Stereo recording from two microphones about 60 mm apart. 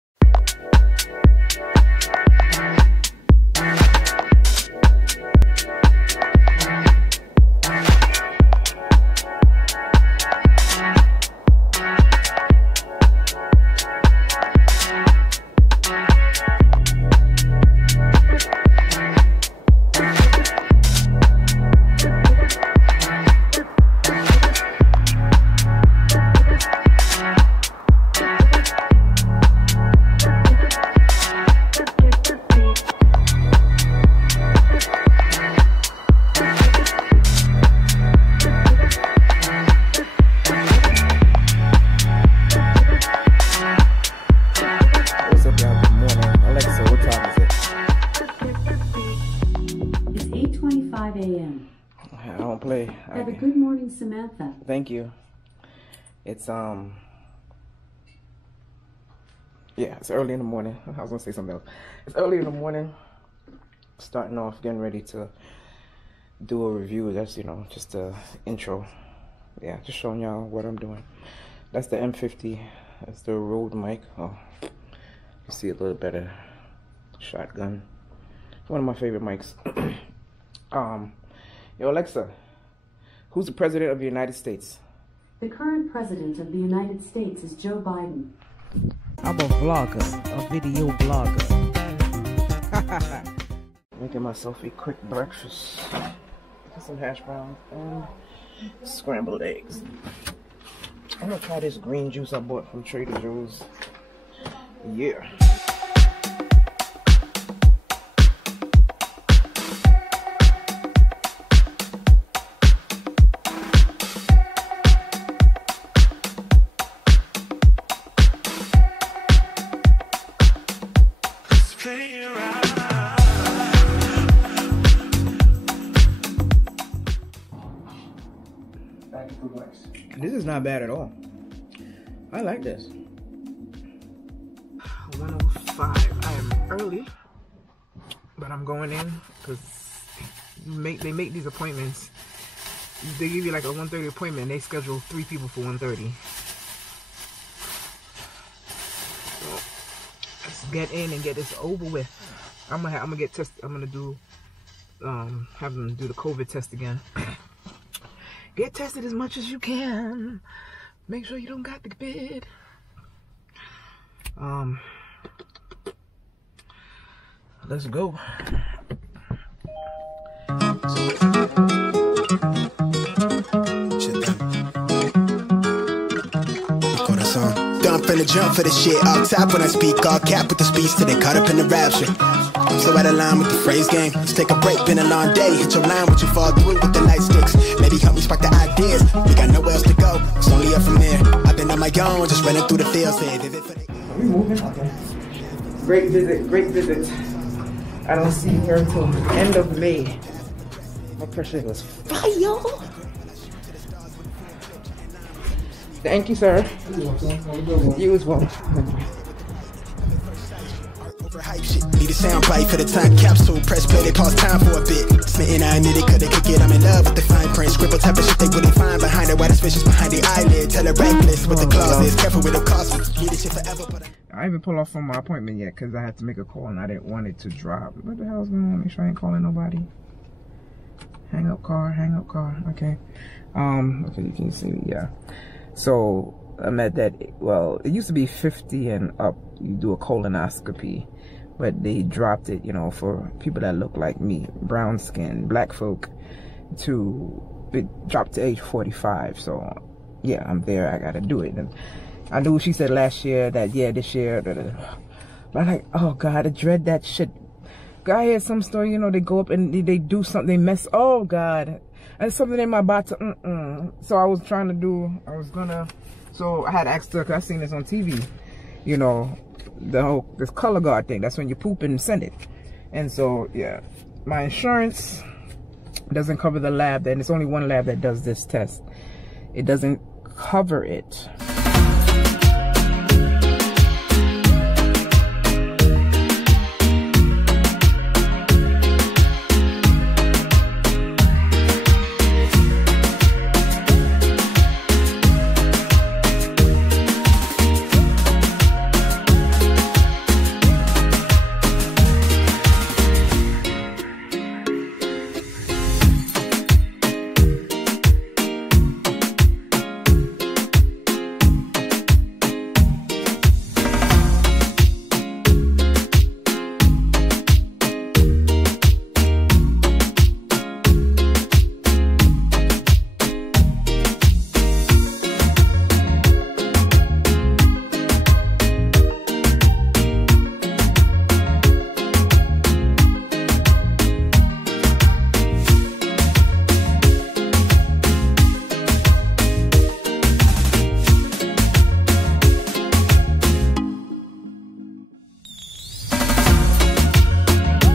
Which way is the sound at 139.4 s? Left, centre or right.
Centre.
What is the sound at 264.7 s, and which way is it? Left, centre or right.
Speech, centre.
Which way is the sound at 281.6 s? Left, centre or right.
Centre.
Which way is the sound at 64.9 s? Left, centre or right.
Centre.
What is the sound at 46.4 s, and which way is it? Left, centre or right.
Music, centre.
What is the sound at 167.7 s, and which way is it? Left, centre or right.
Speech, centre.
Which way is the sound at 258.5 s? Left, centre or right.
Centre.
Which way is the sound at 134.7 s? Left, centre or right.
Centre.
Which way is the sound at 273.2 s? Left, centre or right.
Centre.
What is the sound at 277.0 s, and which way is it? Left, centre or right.
Speech, centre.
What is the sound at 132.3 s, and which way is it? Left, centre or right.
Speech, centre.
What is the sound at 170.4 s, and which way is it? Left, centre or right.
Music, centre.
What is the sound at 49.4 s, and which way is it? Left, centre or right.
Music, centre.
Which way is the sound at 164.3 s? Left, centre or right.
Centre.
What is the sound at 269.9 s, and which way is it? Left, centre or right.
Speech, centre.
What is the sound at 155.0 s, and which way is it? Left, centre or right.
Speech, centre.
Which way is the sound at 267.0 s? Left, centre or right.
Left.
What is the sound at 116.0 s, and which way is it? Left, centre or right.
Music, centre.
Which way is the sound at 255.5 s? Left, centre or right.
Centre.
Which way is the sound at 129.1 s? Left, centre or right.
Centre.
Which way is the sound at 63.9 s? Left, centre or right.
Centre.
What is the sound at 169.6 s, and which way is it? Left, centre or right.
Doorbell, centre.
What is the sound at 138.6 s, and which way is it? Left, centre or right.
Speech, centre.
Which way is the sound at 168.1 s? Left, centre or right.
Right.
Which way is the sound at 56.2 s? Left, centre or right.
Centre.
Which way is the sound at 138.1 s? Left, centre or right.
Centre.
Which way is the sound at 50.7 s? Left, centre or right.
Centre.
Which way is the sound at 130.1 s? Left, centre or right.
Centre.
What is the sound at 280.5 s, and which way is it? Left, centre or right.
Speech, centre.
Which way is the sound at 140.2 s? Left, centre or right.
Centre.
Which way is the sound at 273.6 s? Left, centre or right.
Centre.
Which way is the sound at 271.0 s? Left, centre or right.
Centre.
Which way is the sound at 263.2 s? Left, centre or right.
Centre.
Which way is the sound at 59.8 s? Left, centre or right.
Centre.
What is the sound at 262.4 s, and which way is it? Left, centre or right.
Speech, centre.